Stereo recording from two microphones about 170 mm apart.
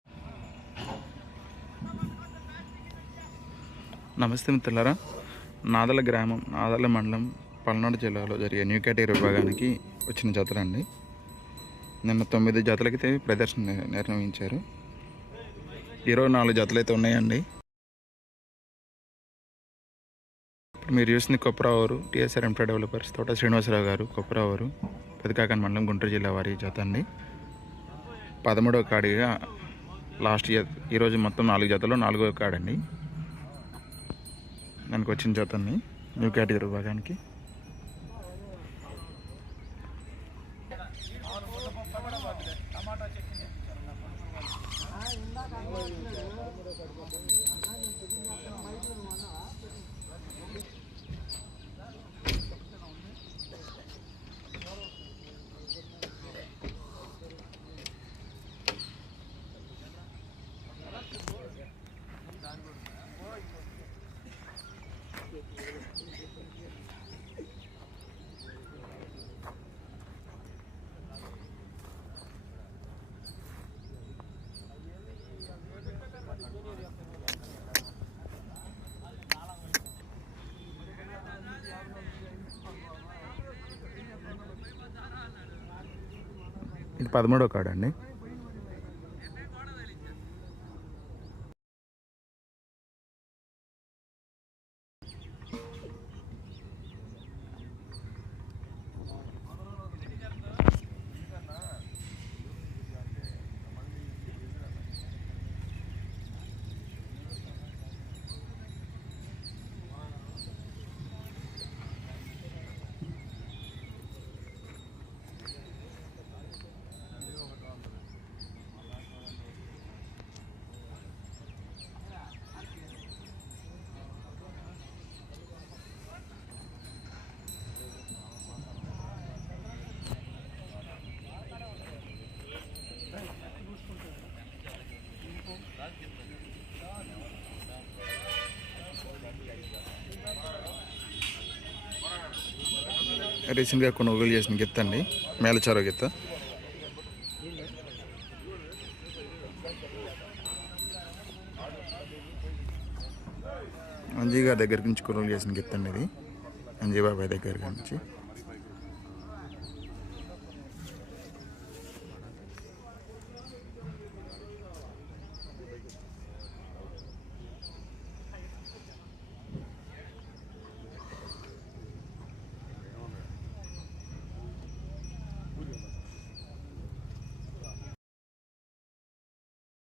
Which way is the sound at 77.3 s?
15° right (ahead or behind).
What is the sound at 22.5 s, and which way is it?
Speech, 10° right (ahead or behind).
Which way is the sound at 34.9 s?
10° right (ahead or behind).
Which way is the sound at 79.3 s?
15° right (ahead or behind).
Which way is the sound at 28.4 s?
25° right (ahead or behind).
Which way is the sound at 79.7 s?
15° right (ahead or behind).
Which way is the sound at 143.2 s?
Centre (ahead or behind).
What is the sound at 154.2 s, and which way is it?
Speech, 15° left (ahead or behind).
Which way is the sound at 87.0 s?
15° right (ahead or behind).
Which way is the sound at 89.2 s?
90° right.